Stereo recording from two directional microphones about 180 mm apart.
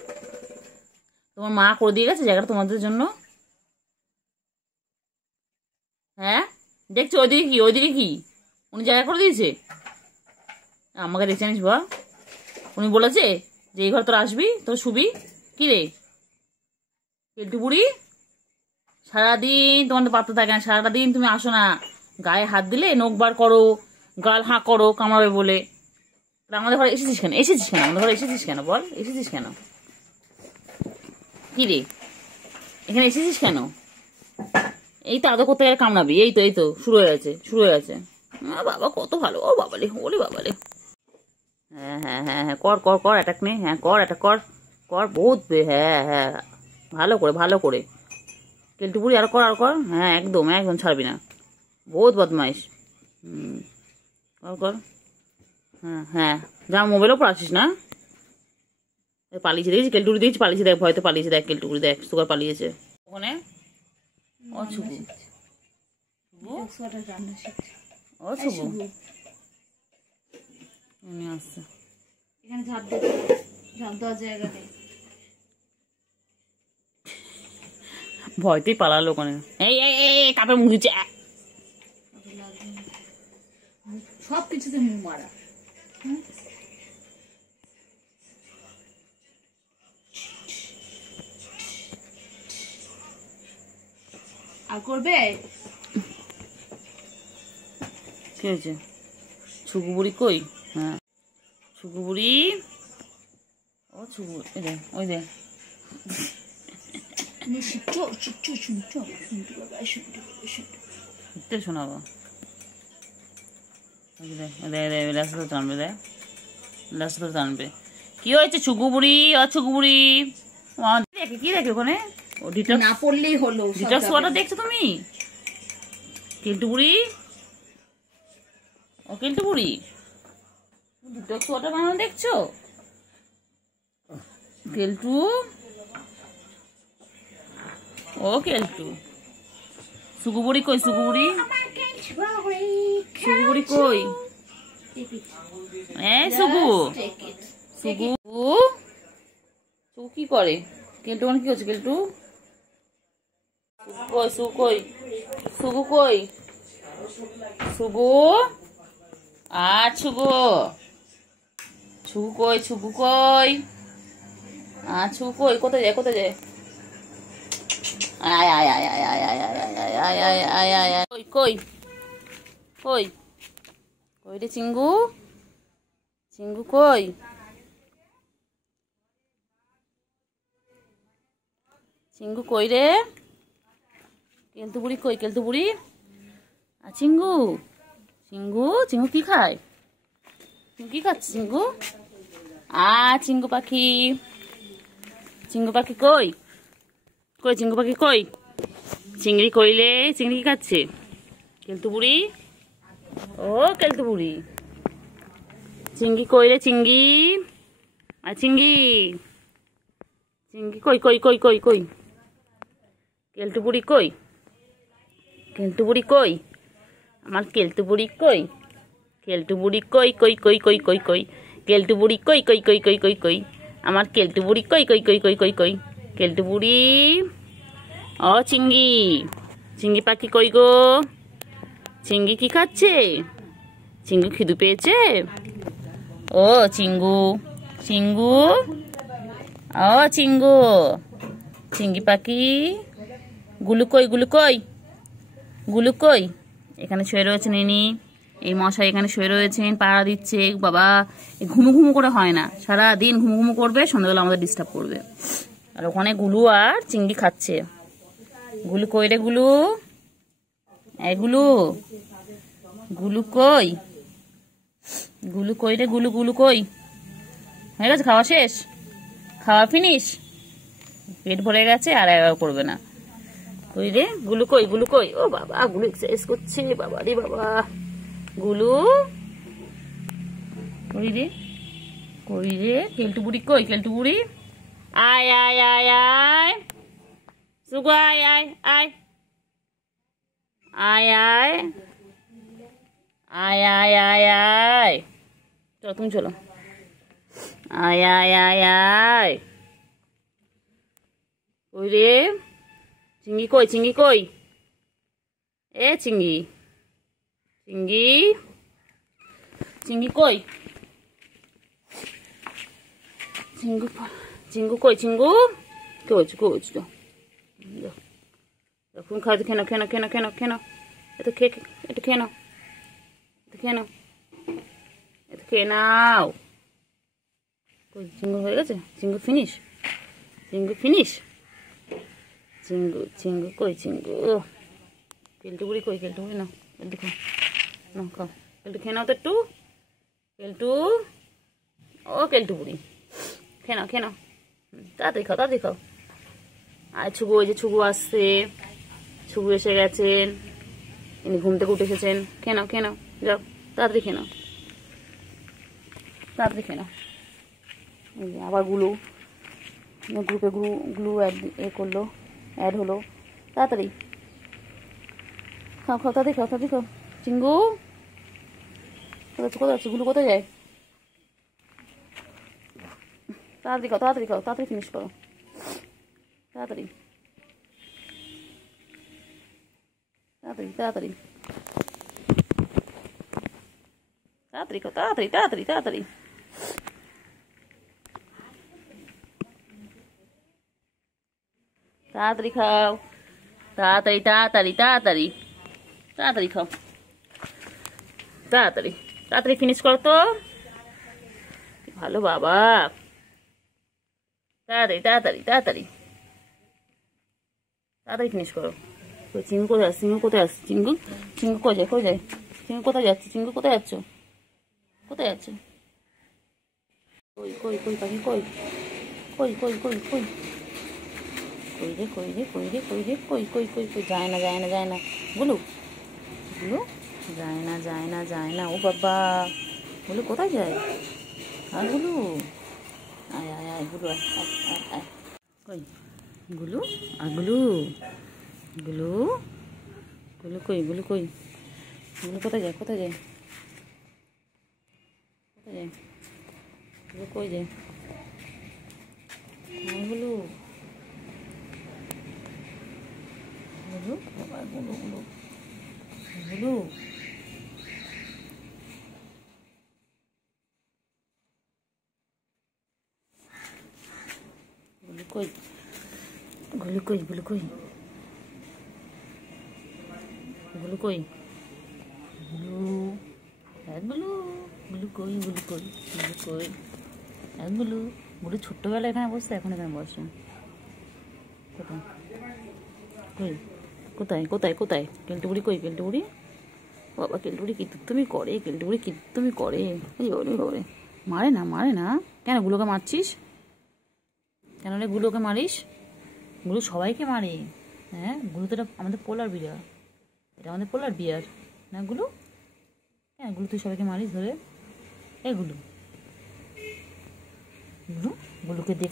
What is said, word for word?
তোমার মা করে দিয়ে গেছে জায়গাটা তোমাদের জন্য। হ্যাঁ দেখছো ওইদিকে কি, ওইদিকে কি উনি জায়গা করে দিয়েছে? আমাকে দেখে জানিস বা, উনি বলেছে যে এই ঘর তোর আসবি তোর শুবি। কি রে পেল্টু বুড়ি, সারাদিন তোমার তো পাত্তা থাকে না, সারাটা দিন তুমি আসো না, গায়ে হাত দিলে নখ বার করো, গাল হাঁ করো কামড়াবে বলে। আমাদের ঘরে এসেছিস কেন, এসেছিস কেন আমাদের ঘরে এসেছিস কেন বল, এসেছিস কেন? কি রে এখানে এসেছিস কেন? এই তো আদৌ করতে গেলে কামড়াবি, এই তো এই তো শুরু হয়ে গেছে শুরু হয়ে গেছে। বাবা কত ভালো, ও বাবালে ওলে বাবালে। হ্যাঁ হ্যাঁ হ্যাঁ হ্যাঁ কর কর কর অ্যাটাক নে, হ্যাঁ কর অ্যাটাক কর কর বহুত, হ্যাঁ হ্যাঁ ভালো করে ভালো করে কেলটুপুরি আর কর আর কর, হ্যাঁ একদম একদম ছাড়বি না, বহুত বদমাইশ। হুম কর কর, হ্যাঁ হ্যাঁ যা মোবাইলের উপর আসিস না, পালিয়েছে দেখেছি কেলটুপুরি দিয়েছি, পালিয়েছে দেখ ভয়তো পালিয়েছে দেখ কেলটুপুরি দেখ সুগার পালিয়েছে ওখানে। ও শুভু ও শুভু উনি আসছে এখানে ঝাঁপ দিতে, ঝাঁপ দেওয়ার জায়গা নেই, ভয়তেই পালালো ওখানে। এই এই কাপড় মুখ দিচ্ছে, সব কিছুতে মুখ মারা। আর করবে কি হয়েছে? ছুকু বুড়ি কই? হ্যাঁ ছুকু বুড়ি, ও ছুকু ওই দে ওই দে শোনাবো টানবে দেখ লাস্ট টানবে। কি হয়েছে ছুকু বুড়ি? ও ছুকু বুড়ি দেখে কি দেখে ওখানে? না পড়লেই হলো, ডিটক্স ওয়াটার দেখছো তুমি? কেলটু বুড়ি ও কেলটু বুড়ি ডিটক্স ওয়াটার বানানো দেখছো? কেলটু ও কেলটু, সুকু বুড়ি কই? সুকু বুড়ি সুকু বুড়ি কই? এই সুকু সুকু সুকু কি করে? কেলটু মানে কি হচ্ছে? কেলটু কই? সুকু কই? সুকু কই? সুকু আর ছুকু ছুকু কই? ছুকু কই? আর ছুকু কই? কোথায় যায় কোথায় যায়? আয় আয় আয় আয় আয় আয় আয় আয় আয় আয় আয় আয় আয় কই কই কই কই রে চিঙ্গু? চিঙ্গু কই? চিঙ্গু কই রে? কেলটু বুড়ি কই? কেলটু বুড়ি আর চিঙ্গু চিঙ্গু চিঙ্গু কি খায়? কি খাচ্ছে চিঙ্গু? আ চিঙ্গু পাখি চিঙ্গু পাখি কই? কই চিঙ্গু পাখি কই? চিংড়ি কইলে চিংড়ি কি খাচ্ছে? কেলটু বুড়ি ও কেলটু বুড়ি চিংড়ি কইলে চিংড়ি আর চিংড়ি চিংড়ি কই কই কই কই কই? কেলটু বুড়ি কই? কেলটু বুড়ি কই? আমার কেলটু বুড়ি কই? কেলটু বুড়ি কই কই কই কই কই কই? কেলটু বুড়ি কই কই কই কই কই কই? আমার কেলটু বুড়ি কই কই কই কই কই কই? কেলটু বুড়ি ও চিংড়ি চিংড়ি পাখি কই গো? চিংড়ি কি খাচ্ছে? চিঙ্গু খিদু পেয়েছে? ও চিঙ্গু চিঙ্গু ও চিঙ্গু চিংড়ি পাখি গুলু কই? গুলু কই? গুলু কই? এখানে শুয়ে রয়েছেন ইনি, এই মশাই এখানে শুয়ে রয়েছেন, পাড়া দিচ্ছে। বাবা ঘুমু ঘুমু করে হয় না, সারা দিন ঘুমু ঘুমু করবে, সন্ধ্যাবেলা আমাদের ডিস্টার্ব করবে। আর ওখানে গুলু আর চিংড়ি খাচ্ছে। গুলু কই রে? গুলু এগুলো গুলু কই গুলু কই রে গুলু গুলু কই হয়ে গেছে খাওয়া শেষ খাওয়া ফিনিশ পেট ভরে গেছে আর একবার করবে না কই রে গুলু কই গুলু কই ও বাবা গুলু এক্সারসাইজ করছে বাবা রে বাবা গুলু কই রে কই রে কেলটু বুড়ি কই কেলটু বুড়ি আয় আয় আয় আয় সুগু আয় আয় আয় আয় আয় আয় আয় আয় আয় চলো তুমি চলো আয় আয় আয় আয় ওই রে চিংড়ি কই চিংড়ি কই এ চিংড়ি চিংড়ি চিংড়ি কই চিংড়ু চিংড়ু কই চিংড়ু কে বলছো কে বলছো তুমি খাও খেয়ে নাও খেয়ে নাও খেয়ে নাও খেয়ে নাও খেয়ে নাও এটা খেয়ে এটা খেয়ে নাও এটা খেয়ে নাও এটা খেয়ে নাও কই চিংড়ু হয়ে গেছে চিংড়ু ফিনিশ চিংড়ু ফিনিশ চিংড়ু চিংড়ু কই চিংড়ু কেলটু বুড়ি কই কেলটু বুড়ি নাও কেলটু খাও নাও খাও কেলটু খেয়ে নাও তো একটু কেলটু ও কেলটু বুড়ি খেয়ে নাও খেয়ে নাও তাড়াতাড়ি খাও তাড়াতাড়ি খাও আর ছুগু ওই যে ছুগু আসছে ছুগু এসে গেছেন ইনি ঘুম থেকে উঠে এসেছেন খেয়ে নাও খেয়ে নাও যাও তাড়াতাড়ি খেয়ে নাও তাড়াতাড়ি খেয়ে নাও আবার গুলু গ্রুপে গ্লু গ্লু অ্যাড এ করলো অ্যাড হলো তাড়াতাড়ি খাও খাও তাড়াতাড়ি খাও তাড়াতাড়ি খাও চিঙ্গু কোথায় কোথায় যাচ্ছে গুলু কোথায় যায় তাড়াতাড়ি খাও তাড়াতাড়ি খাও তাড়াতাড়ি ফিনিশ করো তাড়াতাড়ি তাড়াতাড়ি তাড়াতাড়ি তাড়াতাড়ি খাও তাড়াতাড়ি তাড়াতাড়ি তাড়াতাড়ি তাড়াতাড়ি খাও তাড়াতাড়ি তাড়াতাড়ি তাড়াতাড়ি তাড়াতাড়ি খাও তাড়াতাড়ি তাড়াতাড়ি ফিনিশ করো তো ভালো বাবা তাড়াতাড়ি তাড়াতাড়ি তাড়াতাড়ি তাড়াতাড়ি ফিনিশ করো চিঙ্গু কোথায় আসছে চিঙ্গু কোথায় আসছে চিঙ্গু চিঙ্গু কোথায় যায় কোথায় যায় চিঙ্গু কোথায় যাচ্ছে চিঙ্গু কোথায় যাচ্ছ কোথায় যাচ্ছে কই কই কই পাখি কই কই কই কই কই কই রে কই রে কই রে কই রে কই কই কই কই যায় না যায় না যায় না গুলু গুলু যায় না যায় না যায় না ও বাবা গুলু কোথায় যায় আর গুলু আয় আয় আয় গুলু আয় আয় আয় কই গুলু আর গুলু গুলু গুলু কই গুলু কই গুলু কোথায় যায় কোথায় যায় কোথায় যায় গুলু কই যায় গুলু গুলু বাবা গুলু গুলু গুলু গুলু কই গুলু কই গুলু কই গুলু কই গুলু হ্যাঁ গুলু গুলু কই গুলু কই গুলু কই হ্যাঁ গুলু গুলু ছোট্টবেলা এখানে বসছে এখন এখানে বসে কোথায় কই কোথায় কোথায় কোথায় কেলটুবুড়ি কই কেলটুবুড়ি বাবা কেলটুবুড়ি কি তুমি করে কেলটুবুড়ি কি তুমি করে এই বাবা মারে না মারে না কেন গুলোকে মারছিস কেন রে গুলোকে মারিস গুলো সবাইকে মারে হ্যাঁ গুলো তো এটা আমাদের পোলার বিড়াল এটা আমাদের পোলার বিয়ার না গুলো হ্যাঁ গুলো তুই সবাইকে মারিস ধরে এগুলো গুলো গুলোকে দেখ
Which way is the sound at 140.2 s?
5° right (ahead or behind).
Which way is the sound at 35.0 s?
35° right (ahead or behind).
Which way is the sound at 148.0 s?
15° right (ahead or behind).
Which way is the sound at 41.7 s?
15° right (ahead or behind).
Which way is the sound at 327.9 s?
15° right (ahead or behind).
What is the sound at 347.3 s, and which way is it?
Speech, 10° right (ahead or behind).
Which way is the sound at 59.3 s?
10° right (ahead or behind).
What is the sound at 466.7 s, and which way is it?
Speech, 15° right (ahead or behind).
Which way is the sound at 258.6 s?
10° right (ahead or behind).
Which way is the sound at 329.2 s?
30° right (ahead or behind).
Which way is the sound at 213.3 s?
15° right (ahead or behind).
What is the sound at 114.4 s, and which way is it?
Speech, 5° right (ahead or behind).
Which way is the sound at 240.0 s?
10° right (ahead or behind).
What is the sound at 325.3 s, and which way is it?
Speech, 15° right (ahead or behind).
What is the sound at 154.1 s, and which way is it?
Speech, centre (ahead or behind).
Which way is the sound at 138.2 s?
10° left (ahead or behind).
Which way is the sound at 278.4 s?
5° right (ahead or behind).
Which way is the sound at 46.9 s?
15° right (ahead or behind).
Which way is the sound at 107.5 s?
50° right (ahead or behind).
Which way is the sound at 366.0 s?
15° right (ahead or behind).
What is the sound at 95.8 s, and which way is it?
Music, 25° right (ahead or behind).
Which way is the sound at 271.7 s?
5° right (ahead or behind).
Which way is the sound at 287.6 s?
30° right (ahead or behind).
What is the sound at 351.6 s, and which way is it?
Speech, 15° right (ahead or behind).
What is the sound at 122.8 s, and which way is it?
Speech, 65° right (ahead or behind).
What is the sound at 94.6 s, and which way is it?
Speech, 40° right (ahead or behind).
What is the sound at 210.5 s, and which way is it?
A woman's voice, 15° right (ahead or behind).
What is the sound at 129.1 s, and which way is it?
Speech, 5° left (ahead or behind).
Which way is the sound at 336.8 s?
5° left (ahead or behind).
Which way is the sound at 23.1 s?
25° right (ahead or behind).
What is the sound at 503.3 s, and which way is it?
Speech, 10° left (ahead or behind).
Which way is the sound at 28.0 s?
20° right (ahead or behind).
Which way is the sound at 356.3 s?
15° right (ahead or behind).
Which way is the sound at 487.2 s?
10° right (ahead or behind).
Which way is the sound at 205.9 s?
20° right (ahead or behind).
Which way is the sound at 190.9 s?
Centre (ahead or behind).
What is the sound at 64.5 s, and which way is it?
Speech, 10° right (ahead or behind).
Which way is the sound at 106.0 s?
10° right (ahead or behind).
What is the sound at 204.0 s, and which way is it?
A woman's voice, 10° right (ahead or behind).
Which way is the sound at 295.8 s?
30° right (ahead or behind).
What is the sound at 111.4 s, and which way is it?
Speech, 10° right (ahead or behind).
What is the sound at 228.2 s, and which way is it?
A woman's voice, 25° right (ahead or behind).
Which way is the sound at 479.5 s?
10° right (ahead or behind).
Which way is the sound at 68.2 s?
15° right (ahead or behind).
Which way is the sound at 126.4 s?
15° right (ahead or behind).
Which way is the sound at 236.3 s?
10° right (ahead or behind).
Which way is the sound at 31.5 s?
25° right (ahead or behind).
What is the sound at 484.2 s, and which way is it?
Speech, 10° right (ahead or behind).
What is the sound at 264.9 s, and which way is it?
Speech, 5° right (ahead or behind).